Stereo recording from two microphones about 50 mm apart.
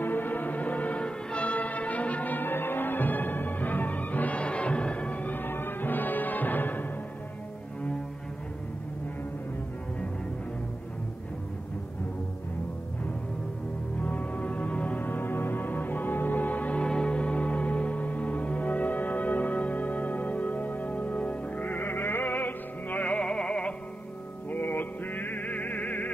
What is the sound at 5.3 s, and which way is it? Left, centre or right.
Music, left.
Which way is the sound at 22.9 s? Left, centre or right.
Left.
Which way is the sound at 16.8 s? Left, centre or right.
Centre.